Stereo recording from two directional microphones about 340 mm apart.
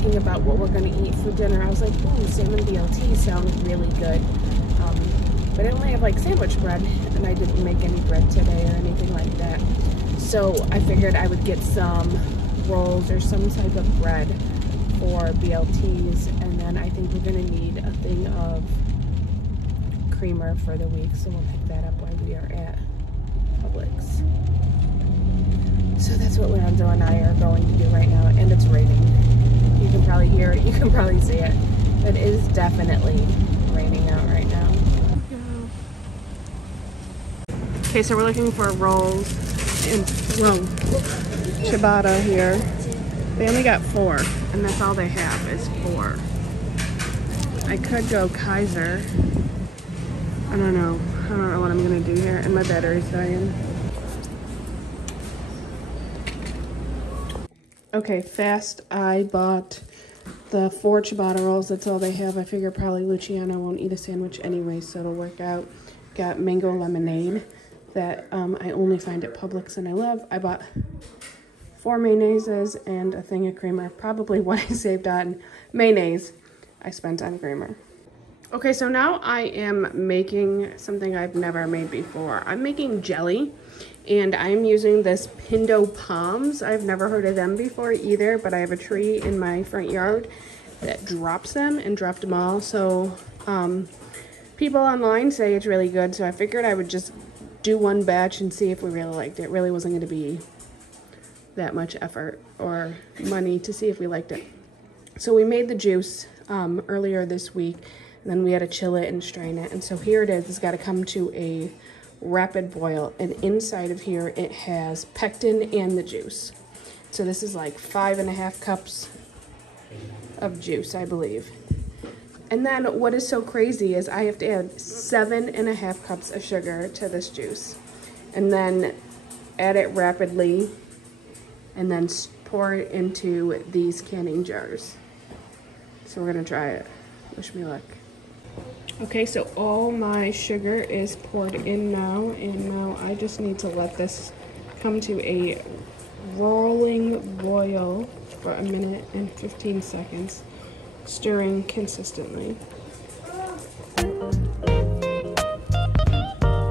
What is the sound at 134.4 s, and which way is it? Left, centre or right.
Speech, centre.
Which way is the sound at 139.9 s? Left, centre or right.
Centre.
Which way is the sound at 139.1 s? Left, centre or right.
Centre.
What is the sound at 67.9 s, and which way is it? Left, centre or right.
Speech, centre.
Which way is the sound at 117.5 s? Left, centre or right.
Centre.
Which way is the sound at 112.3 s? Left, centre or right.
Centre.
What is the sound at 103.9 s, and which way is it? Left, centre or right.
A woman's voice, centre.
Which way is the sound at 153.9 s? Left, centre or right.
Centre.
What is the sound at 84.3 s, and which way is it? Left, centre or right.
Speech, centre.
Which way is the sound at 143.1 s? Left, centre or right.
Centre.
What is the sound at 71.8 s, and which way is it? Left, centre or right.
Speech, centre.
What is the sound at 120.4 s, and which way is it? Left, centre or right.
A woman's voice, centre.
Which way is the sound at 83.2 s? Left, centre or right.
Centre.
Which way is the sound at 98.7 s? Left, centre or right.
Centre.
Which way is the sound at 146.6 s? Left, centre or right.
Centre.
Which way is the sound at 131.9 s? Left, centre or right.
Centre.